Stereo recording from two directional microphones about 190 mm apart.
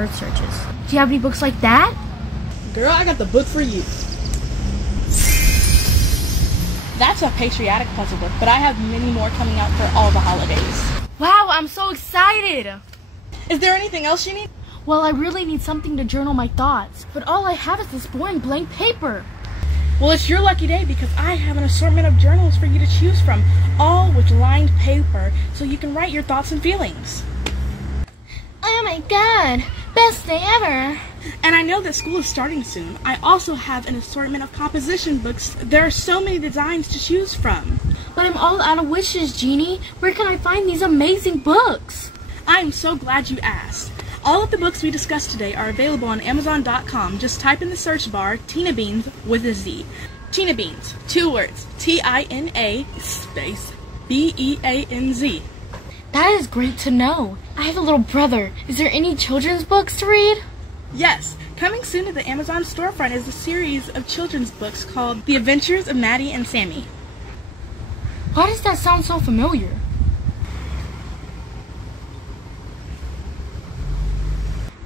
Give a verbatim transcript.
Word searches. Do you have any books like that? Girl, I got the book for you. That's a patriotic puzzle book, but I have many more coming out for all the holidays. Wow, I'm so excited! Is there anything else you need? Well, I really need something to journal my thoughts, but all I have is this boring blank paper. Well, it's your lucky day because I have an assortment of journals for you to choose from, all with lined paper, so you can write your thoughts and feelings. Oh my god, best day ever! And I know that school is starting soon. I also have an assortment of composition books. There are so many designs to choose from. But I'm all out of wishes, Jeannie. Where can I find these amazing books? I'm so glad you asked. All of the books we discussed today are available on Amazon dot com. Just type in the search bar, Tina Beans with a Z. Tina Beans, two words, T I N A space B E A N Z. That is great to know. I have a little brother. Is there any children's books to read? Yes. Coming soon to the Amazon storefront is a series of children's books called The Adventures of Maddie and Sammy. Why does that sound so familiar?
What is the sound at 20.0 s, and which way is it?
Speech, 30° left (ahead or behind).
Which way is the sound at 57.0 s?
25° left (ahead or behind).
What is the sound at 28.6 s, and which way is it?
A child's voice, 25° left (ahead or behind).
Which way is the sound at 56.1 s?
25° left (ahead or behind).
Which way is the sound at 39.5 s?
25° left (ahead or behind).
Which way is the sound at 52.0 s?
30° left (ahead or behind).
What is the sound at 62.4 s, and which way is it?
A woman's voice, 25° left (ahead or behind).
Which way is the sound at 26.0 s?
25° left (ahead or behind).